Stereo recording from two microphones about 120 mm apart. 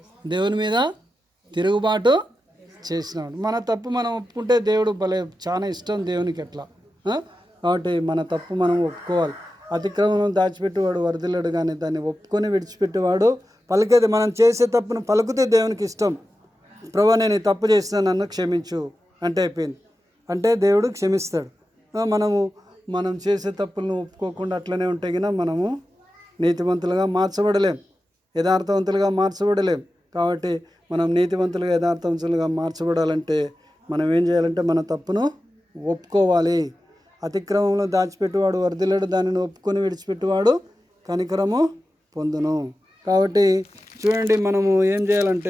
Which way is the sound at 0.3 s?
40° right (ahead or behind).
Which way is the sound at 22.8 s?
35° right (ahead or behind).